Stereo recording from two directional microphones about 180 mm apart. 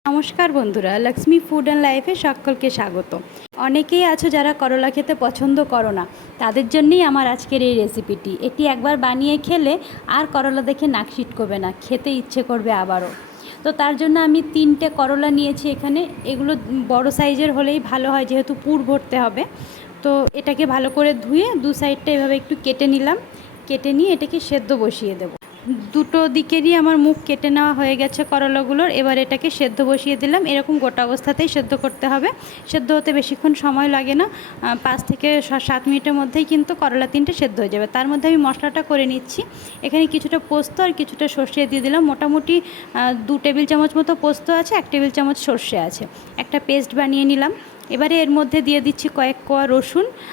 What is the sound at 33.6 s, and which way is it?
A woman's voice, 45° left (ahead or behind).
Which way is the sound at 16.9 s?
45° left (ahead or behind).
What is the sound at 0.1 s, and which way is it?
Speech, 45° left (ahead or behind).